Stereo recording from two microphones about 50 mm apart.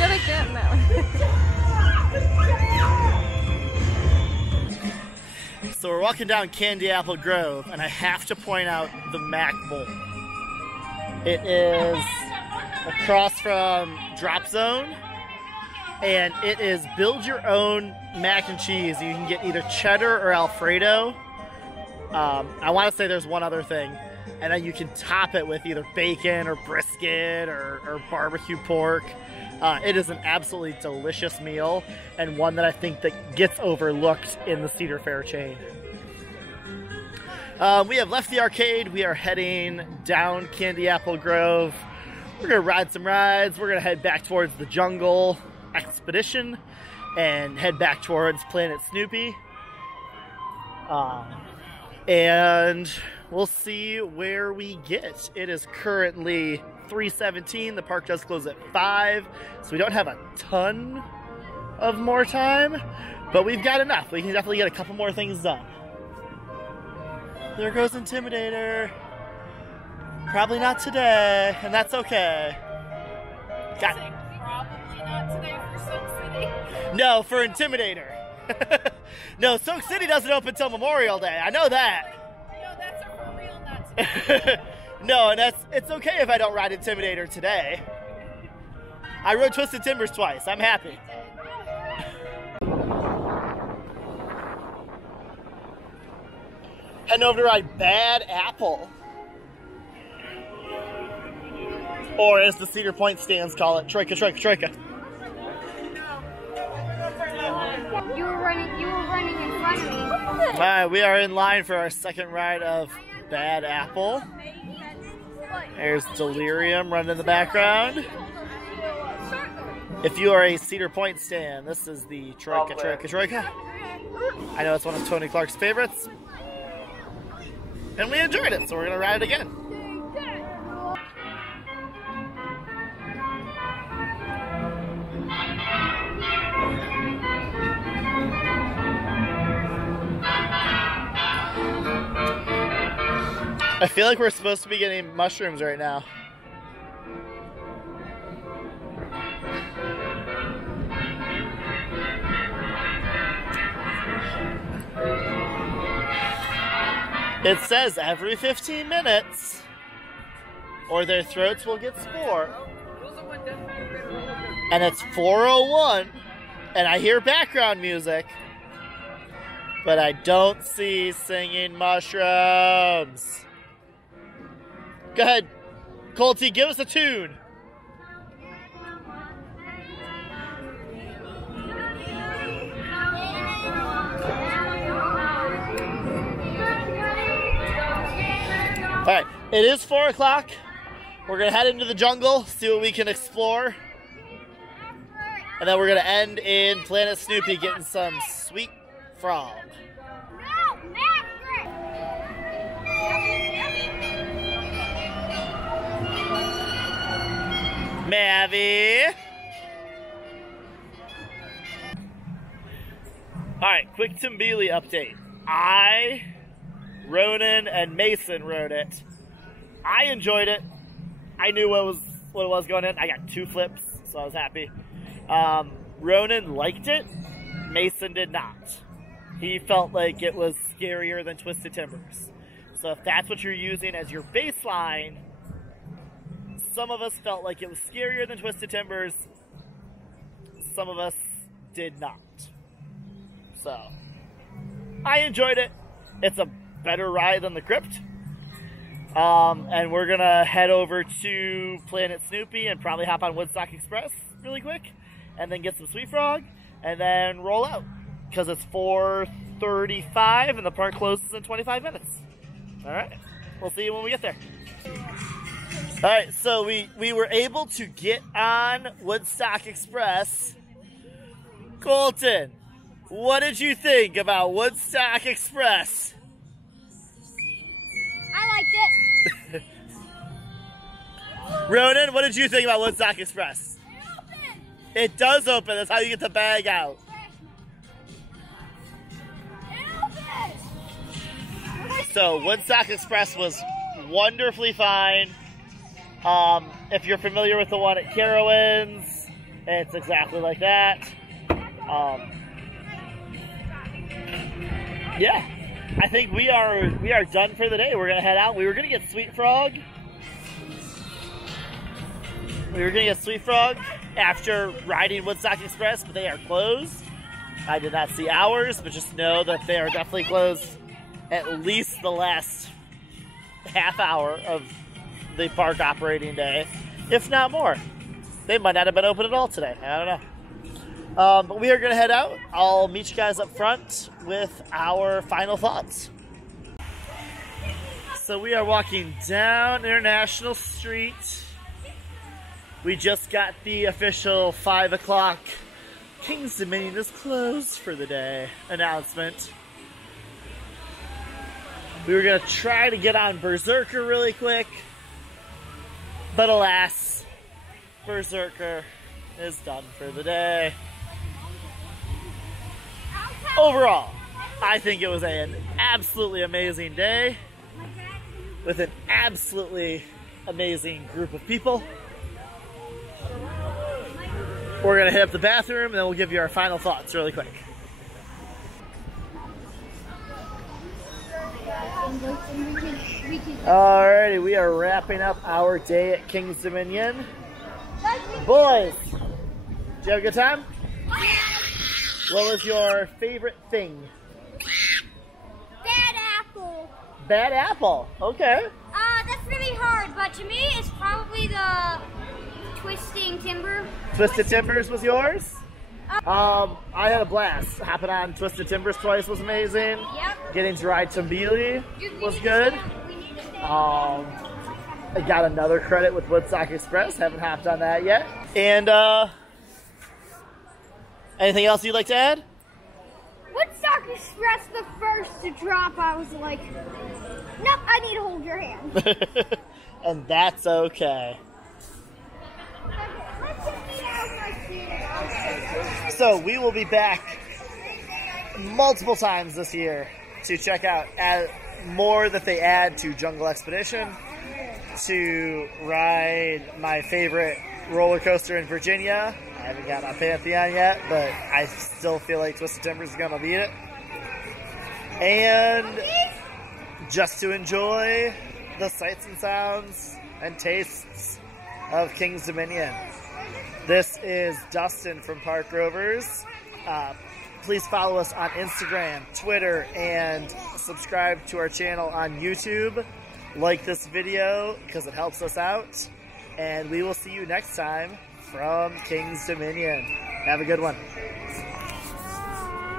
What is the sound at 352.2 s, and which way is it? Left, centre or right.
A man's voice, right.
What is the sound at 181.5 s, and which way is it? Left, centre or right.
Music, centre.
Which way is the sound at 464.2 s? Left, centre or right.
Right.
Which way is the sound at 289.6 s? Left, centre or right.
Right.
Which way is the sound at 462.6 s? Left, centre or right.
Right.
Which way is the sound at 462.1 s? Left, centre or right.
Right.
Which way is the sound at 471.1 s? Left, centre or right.
Right.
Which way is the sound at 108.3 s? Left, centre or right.
Left.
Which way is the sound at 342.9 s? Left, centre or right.
Right.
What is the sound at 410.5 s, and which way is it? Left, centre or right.
Speech, right.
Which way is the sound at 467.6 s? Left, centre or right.
Right.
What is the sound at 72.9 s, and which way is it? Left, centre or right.
Music, centre.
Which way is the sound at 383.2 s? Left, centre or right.
Centre.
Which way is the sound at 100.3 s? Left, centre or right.
Centre.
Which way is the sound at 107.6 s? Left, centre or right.
Centre.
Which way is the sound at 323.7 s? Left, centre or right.
Centre.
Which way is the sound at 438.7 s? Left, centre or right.
Right.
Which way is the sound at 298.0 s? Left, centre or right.
Right.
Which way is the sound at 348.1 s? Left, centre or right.
Right.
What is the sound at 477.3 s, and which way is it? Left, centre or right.
Speech, right.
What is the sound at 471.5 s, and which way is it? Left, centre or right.
Speech, right.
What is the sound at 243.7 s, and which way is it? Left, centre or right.
Speech, left.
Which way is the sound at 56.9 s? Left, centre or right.
Right.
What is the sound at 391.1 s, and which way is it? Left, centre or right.
Cat, right.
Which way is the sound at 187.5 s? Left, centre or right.
Centre.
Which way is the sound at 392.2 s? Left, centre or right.
Right.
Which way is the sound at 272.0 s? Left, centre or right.
Centre.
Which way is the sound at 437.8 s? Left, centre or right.
Left.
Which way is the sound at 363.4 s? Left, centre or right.
Right.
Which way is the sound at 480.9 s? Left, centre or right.
Centre.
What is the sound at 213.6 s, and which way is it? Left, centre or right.
A man's voice, left.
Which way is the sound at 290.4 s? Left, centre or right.
Centre.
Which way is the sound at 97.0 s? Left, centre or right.
Right.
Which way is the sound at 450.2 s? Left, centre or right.
Right.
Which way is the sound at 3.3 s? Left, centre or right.
Right.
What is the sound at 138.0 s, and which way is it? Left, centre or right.
Music, centre.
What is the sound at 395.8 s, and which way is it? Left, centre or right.
Child singing, right.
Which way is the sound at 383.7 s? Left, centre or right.
Right.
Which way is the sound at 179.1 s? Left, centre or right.
Centre.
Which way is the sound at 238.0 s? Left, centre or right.
Left.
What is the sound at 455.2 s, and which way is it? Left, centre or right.
Speech, right.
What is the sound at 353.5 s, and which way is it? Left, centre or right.
A man's voice, right.